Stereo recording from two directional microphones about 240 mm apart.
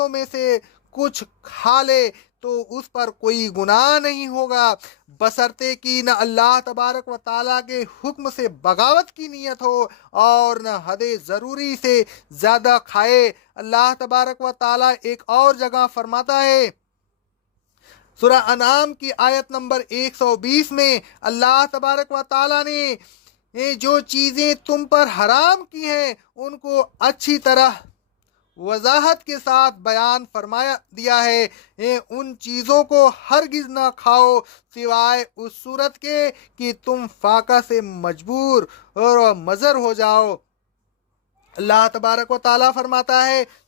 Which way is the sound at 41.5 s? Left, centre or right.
Left.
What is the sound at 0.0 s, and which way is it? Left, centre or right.
Speech, left.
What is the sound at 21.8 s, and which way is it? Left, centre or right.
Speech, left.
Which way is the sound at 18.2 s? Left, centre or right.
Left.